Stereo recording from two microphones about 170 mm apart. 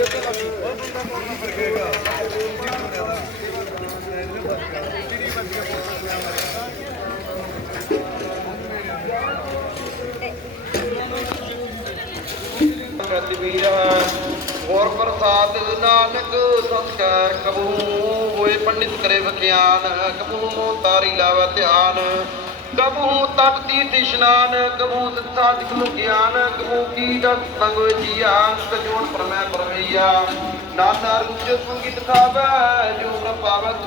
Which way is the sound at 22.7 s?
45° right (ahead or behind).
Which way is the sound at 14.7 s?
45° right (ahead or behind).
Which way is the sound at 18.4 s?
55° right (ahead or behind).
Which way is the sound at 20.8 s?
65° right (ahead or behind).